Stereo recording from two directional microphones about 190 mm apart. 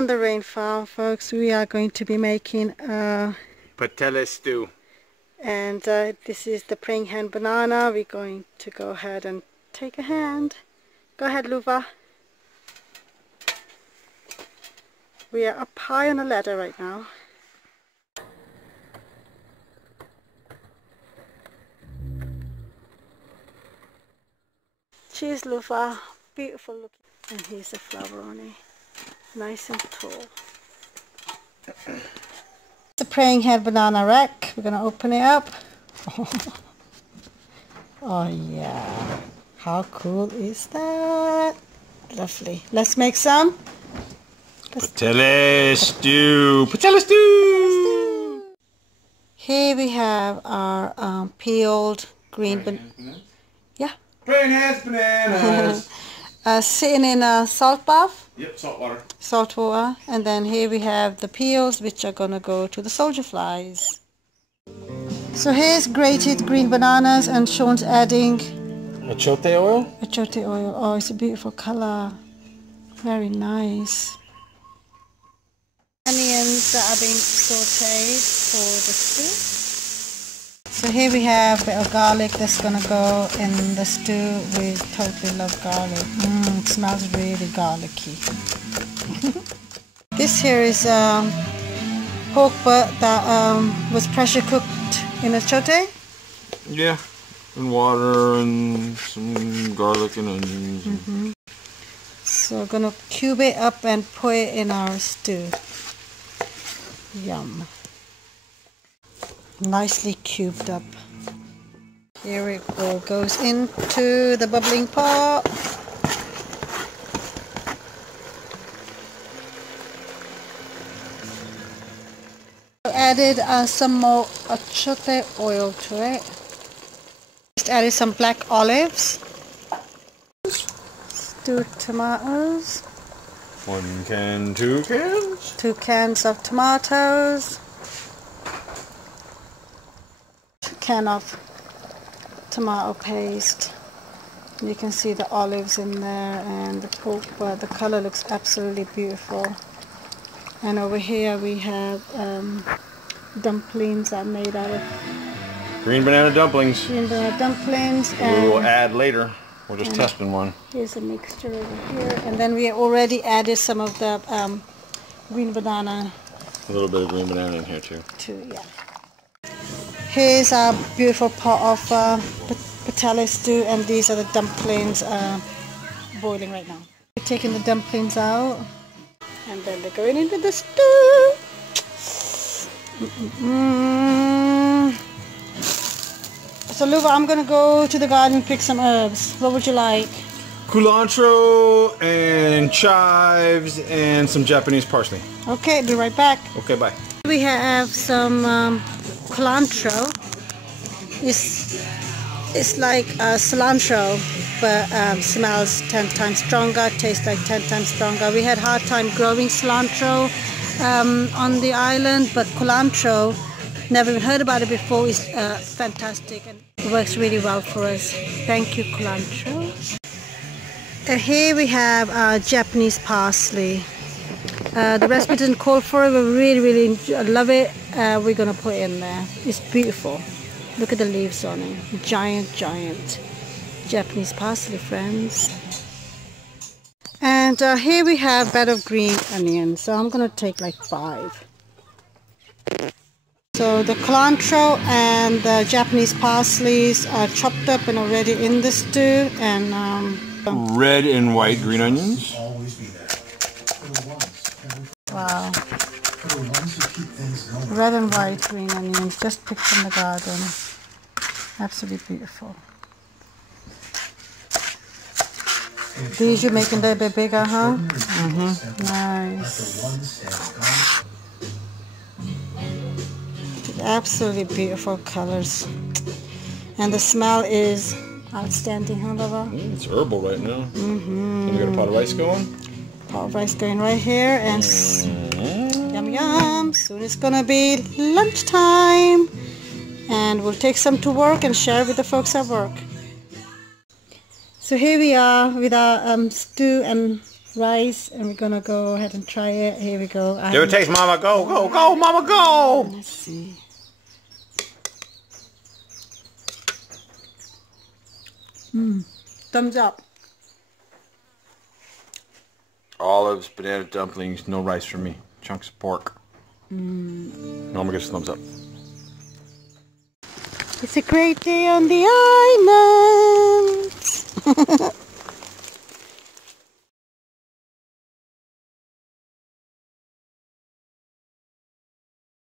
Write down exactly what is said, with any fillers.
On the Rain Farm, folks, we are going to be making a patella stew. And uh, this is the praying hand banana. We're going to go ahead and take a hand. Go ahead, Luva. We are up high on a ladder right now. Cheers, Luva. Beautiful looking. And here's the floweroni. Nice and tall. The praying hand banana rack. We're going to open it up. Oh yeah. How cool is that? Lovely. Let's make some. Patella stew. Patella stew. Here we have our um, peeled green banana. Yeah. Praying hands bananas. Uh, sitting in a salt bath. Yep, salt water. Salt water. And then here we have the peels, which are going to go to the soldier flies. So here's grated green bananas, and Sean's adding achote oil. Achote oil. Oh, it's a beautiful color. Very nice. Onions that are being sauteed for the stew. So here we have a bit of garlic that's going to go in the stew. We totally love garlic. Mm, it smells really garlicky. This here is um, pork butt that um, was pressure cooked in achote. Yeah, and water and some garlic and onions. Mm-hmm. So we're going to cube it up and put it in our stew. Yum. Nicely cubed up. Here it all goes into the bubbling pot. Added uh, some more achote oil to it. Just added some black olives. Stewed tomatoes. One can, two cans. Two cans of tomatoes. Two can of tomato paste. You can see the olives in there and the pork, but the color looks absolutely beautiful. And over here we have um, dumplings that are made out of green banana dumplings. Green banana dumplings. And we will add later. We're just testing one. Here's a mixture over here, and then we already added some of the um, green banana. A little bit of green banana in here too. Too, yeah. Here's our beautiful pot of uh, patella stew, and these are the dumplings uh, boiling right now. We're taking the dumplings out. And then they're going into the stew. Mm-mm. So Luva, I'm gonna go to the garden and pick some herbs. What would you like? Culantro and chives and some Japanese parsley. Okay, be right back. Okay, bye. We have some um, culantro. It's, it's like uh, cilantro, but um, smells ten times stronger, tastes like ten times stronger. We had a hard time growing cilantro um, on the island, but culantro, never even heard about it before, is uh, fantastic and it works really well for us. Thank you, culantro. And here we have our Japanese parsley. Uh, the recipe didn't call for it, but we really, really love it. Uh, we're going to put it in there. It's beautiful. Look at the leaves on it. Giant, giant Japanese parsley, friends. And uh, here we have bed of green onions. So I'm going to take like five. So the culantro and the Japanese parsleys are chopped up and already in the stew. And um, red and white green onions. Wow. Red and white green onions, just picked from the garden. Absolutely beautiful. These you making a little bit bigger, huh? Mm-hmm. Nice. Absolutely beautiful colors. And the smell is outstanding, huh, Baba? Mm, it's herbal right now. Mm-hmm. And we got a pot of rice going? Pot of rice going right here. And mm-hmm. yum yum. Soon it's gonna be lunchtime. And we'll take some to work and share with the folks at work. So here we are with our um, stew and rice, and we're gonna go ahead and try it. Here we go. Give it a taste, Mama. Go, go, go, Mama, go. Let's see. Mm. Thumbs up. Olives, banana dumplings, no rice for me. Chunks of pork. Mm. Mama gives a thumbs up. It's a great day on the island.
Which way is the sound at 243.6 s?
5° left (ahead or behind).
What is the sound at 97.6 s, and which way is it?
Speech, 20° left (ahead or behind).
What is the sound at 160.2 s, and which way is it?
Speech, 15° right (ahead or behind).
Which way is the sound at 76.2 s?
Centre (ahead or behind).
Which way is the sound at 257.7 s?
15° right (ahead or behind).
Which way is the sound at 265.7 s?
15° right (ahead or behind).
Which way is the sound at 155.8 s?
35° right (ahead or behind).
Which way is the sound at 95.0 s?
5° left (ahead or behind).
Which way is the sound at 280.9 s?
Centre (ahead or behind).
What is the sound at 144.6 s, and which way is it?
Speech, 15° right (ahead or behind).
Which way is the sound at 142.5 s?
15° right (ahead or behind).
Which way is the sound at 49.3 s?
Centre (ahead or behind).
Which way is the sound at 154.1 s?
Centre (ahead or behind).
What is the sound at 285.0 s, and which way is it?
Music, 35° right (ahead or behind).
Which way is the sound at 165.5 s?
5° right (ahead or behind).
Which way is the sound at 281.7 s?
40° right (ahead or behind).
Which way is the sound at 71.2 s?
Centre (ahead or behind).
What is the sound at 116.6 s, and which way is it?
Patter, 10° left (ahead or behind).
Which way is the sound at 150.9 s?
Centre (ahead or behind).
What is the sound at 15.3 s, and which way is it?
Speech, 5° left (ahead or behind).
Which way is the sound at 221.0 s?
Centre (ahead or behind).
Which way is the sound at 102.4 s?
Centre (ahead or behind).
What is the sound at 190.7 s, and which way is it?
Speech, 45° right (ahead or behind).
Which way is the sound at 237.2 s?
Centre (ahead or behind).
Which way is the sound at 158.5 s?
40° right (ahead or behind).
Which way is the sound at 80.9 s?
Centre (ahead or behind).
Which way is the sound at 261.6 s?
5° right (ahead or behind).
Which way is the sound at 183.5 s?
Centre (ahead or behind).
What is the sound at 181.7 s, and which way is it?
Printer, 5° right (ahead or behind).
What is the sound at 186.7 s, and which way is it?
Speech, centre (ahead or behind).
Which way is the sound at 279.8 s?
45° right (ahead or behind).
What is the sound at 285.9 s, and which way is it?
Music, 10° left (ahead or behind).